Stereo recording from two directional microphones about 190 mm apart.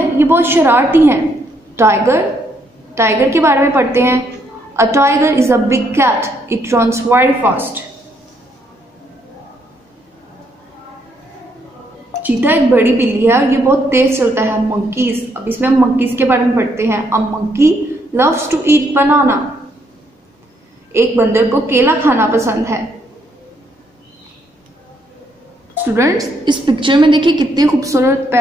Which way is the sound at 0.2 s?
10° right (ahead or behind).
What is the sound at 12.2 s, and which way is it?
A woman's voice, 10° right (ahead or behind).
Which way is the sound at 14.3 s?
10° right (ahead or behind).